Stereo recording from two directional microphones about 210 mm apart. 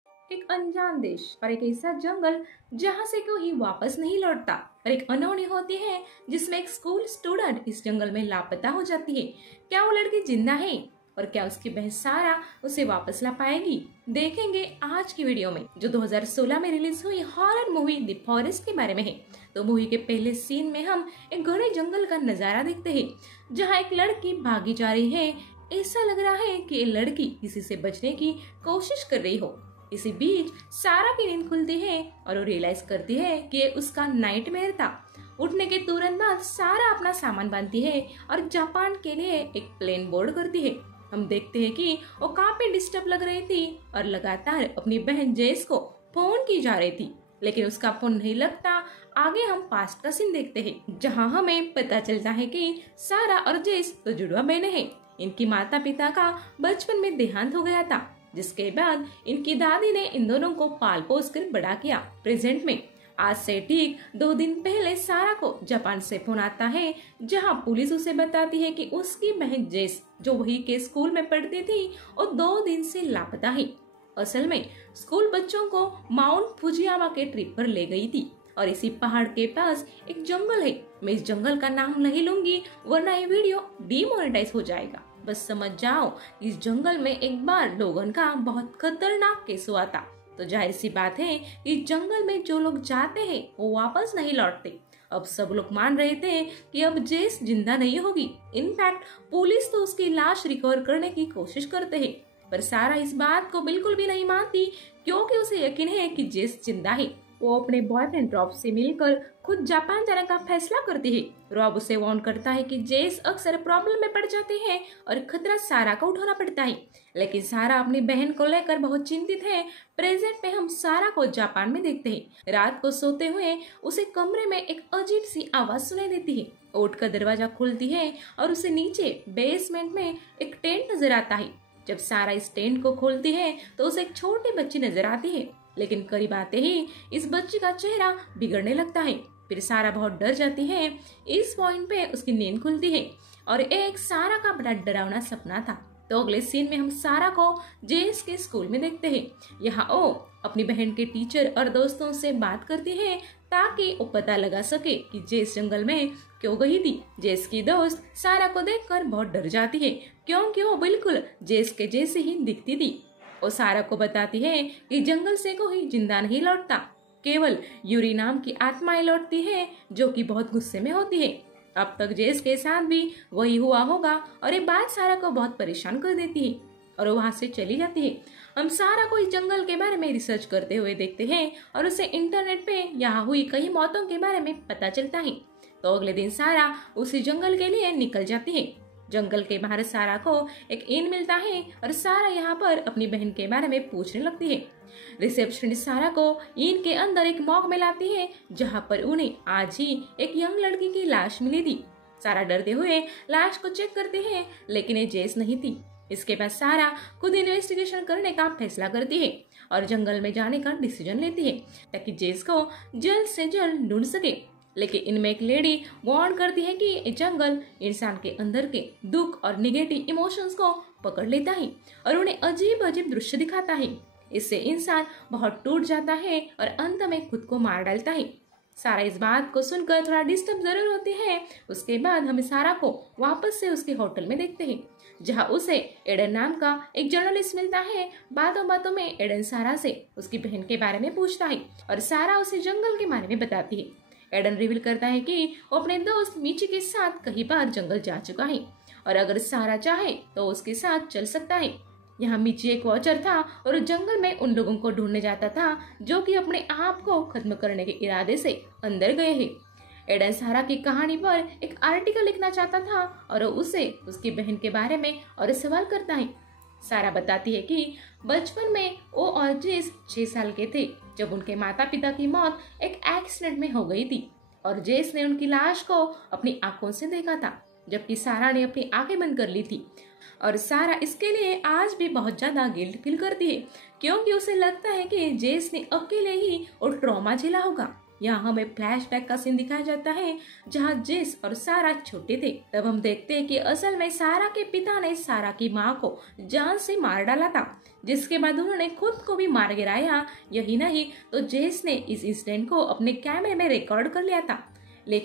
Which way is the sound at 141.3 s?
50° right (ahead or behind).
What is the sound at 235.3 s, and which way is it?
A woman's voice, 50° right (ahead or behind).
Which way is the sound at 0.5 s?
50° right (ahead or behind).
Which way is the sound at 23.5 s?
50° right (ahead or behind).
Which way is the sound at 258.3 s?
50° right (ahead or behind).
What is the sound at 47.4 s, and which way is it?
A woman's voice, 50° right (ahead or behind).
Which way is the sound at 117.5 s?
50° right (ahead or behind).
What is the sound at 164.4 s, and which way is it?
A woman's voice, 50° right (ahead or behind).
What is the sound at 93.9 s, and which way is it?
A woman's voice, 55° right (ahead or behind).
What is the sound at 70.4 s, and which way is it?
A woman's voice, 50° right (ahead or behind).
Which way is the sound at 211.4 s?
50° right (ahead or behind).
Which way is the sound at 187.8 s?
50° right (ahead or behind).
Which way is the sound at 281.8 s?
50° right (ahead or behind).